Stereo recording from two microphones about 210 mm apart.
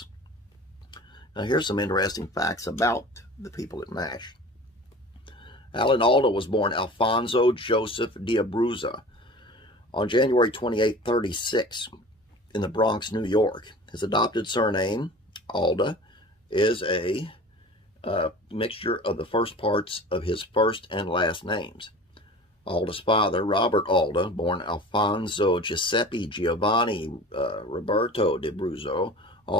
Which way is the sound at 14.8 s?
20° left (ahead or behind).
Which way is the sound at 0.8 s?
20° left (ahead or behind).